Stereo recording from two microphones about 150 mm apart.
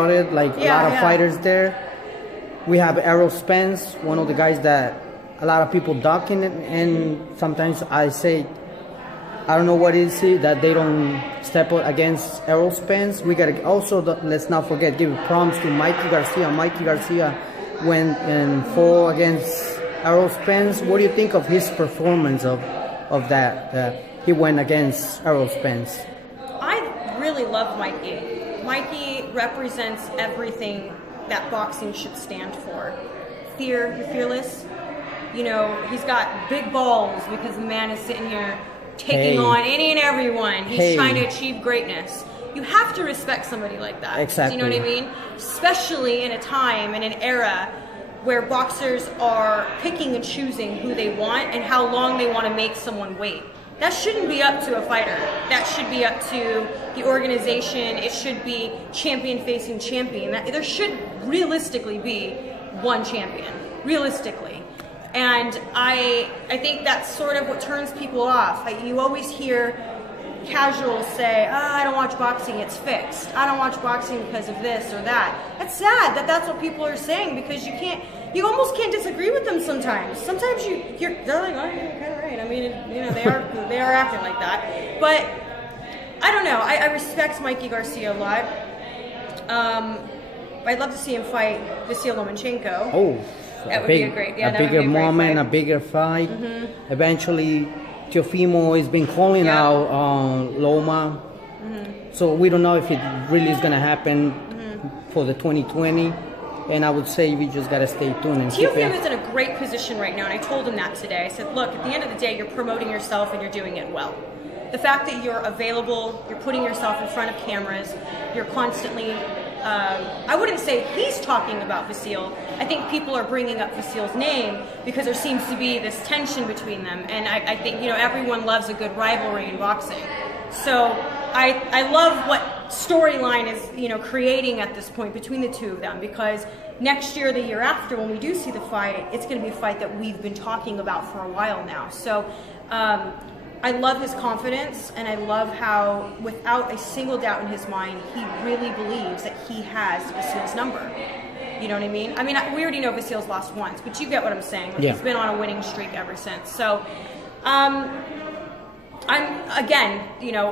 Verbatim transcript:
Like yeah, a lot of yeah. fighters there. We have Errol Spence, one of the guys that a lot of people duck in it, and sometimes I say, I don't know what is it that they don't step up against Errol Spence. We gotta also the, let's not forget give props to Mikey Garcia. Mikey Garcia went and fought against Errol Spence. What do you think of his performance of of that? That he went against Errol Spence. I really love Mikey. Mikey represents everything that boxing should stand for. Fear, you're fearless. You know, he's got big balls because the man is sitting here taking hey. on any and everyone. He's hey. trying to achieve greatness. You have to respect somebody like that. Exactly. Do you know what I mean? Especially in a time, in an era where boxers are picking and choosing who they want and how long they want to make someone wait. That shouldn't be up to a fighter. That should be up to the organization. It should be champion facing champion. That, there should realistically be one champion, realistically. And I, I think that's sort of what turns people off. I, you always hear casuals say, oh, I don't watch boxing, it's fixed. I don't watch boxing because of this or that. That's sad that that's what people are saying, because you can't, you almost can't disagree with them sometimes. Sometimes you, you're, they're like, oh, you're kind of right. I mean, it, you know, they are, they are acting like that. But I don't know. I, I respect Mikey Garcia a lot. Um, I'd love to see him fight Vasyl Lomachenko. Oh, that would big, be a great, yeah, a bigger a moment, a bigger fight. Mm-hmm. Eventually, Teofimo has been calling yeah. out um, Loma. Mm-hmm. So we don't know if it really is going to happen mm-hmm. for the twenty twenty. And I would say we just got to stay tuned. And Teofimo is in a great position right now, and I told him that today. I said, look, at the end of the day, you're promoting yourself and you're doing it well. The fact that you're available, you're putting yourself in front of cameras, you're constantly, um, I wouldn't say he's talking about Vasyl. I think people are bringing up Vasyl's name because there seems to be this tension between them. And I, I think, you know, everyone loves a good rivalry in boxing. So I, I love what storyline is, you know, creating at this point between the two of them, because next year, the year after, when we do see the fight, it's going to be a fight that we've been talking about for a while now. So um, I love his confidence, and I love how, without a single doubt in his mind, he really believes that he has Vasyl's number. You know what I mean? I mean, we already know Vasyl's lost once, but you get what I'm saying. Like, yeah. He's been on a winning streak ever since. So, um, I'm, again, you know,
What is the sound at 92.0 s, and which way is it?
A woman's voice, 5° right (ahead or behind).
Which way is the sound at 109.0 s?
5° right (ahead or behind).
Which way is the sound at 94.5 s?
35° left (ahead or behind).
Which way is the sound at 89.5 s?
Centre (ahead or behind).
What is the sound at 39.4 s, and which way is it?
A woman's voice, centre (ahead or behind).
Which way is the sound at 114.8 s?
Centre (ahead or behind).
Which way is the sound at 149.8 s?
Centre (ahead or behind).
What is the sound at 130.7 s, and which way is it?
A woman's voice, centre (ahead or behind).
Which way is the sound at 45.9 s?
Centre (ahead or behind).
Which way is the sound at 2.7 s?
30° left (ahead or behind).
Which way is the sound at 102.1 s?
35° left (ahead or behind).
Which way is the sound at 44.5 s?
5° right (ahead or behind).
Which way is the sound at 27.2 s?
Centre (ahead or behind).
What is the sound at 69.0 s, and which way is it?
A woman's voice, centre (ahead or behind).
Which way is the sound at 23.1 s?
25° left (ahead or behind).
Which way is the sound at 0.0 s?
30° left (ahead or behind).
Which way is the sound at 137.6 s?
5° left (ahead or behind).